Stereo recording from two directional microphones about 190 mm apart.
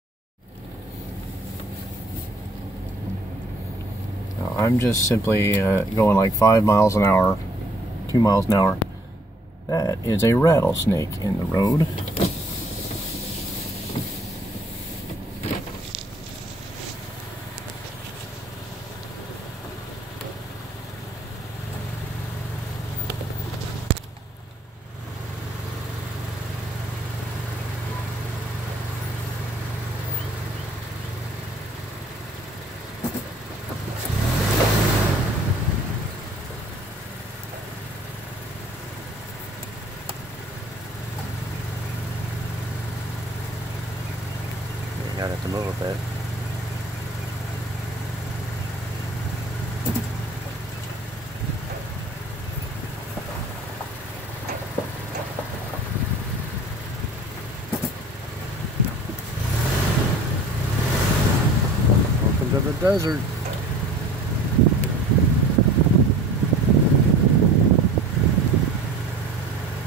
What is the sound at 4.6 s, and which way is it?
Speech, 15° left (ahead or behind).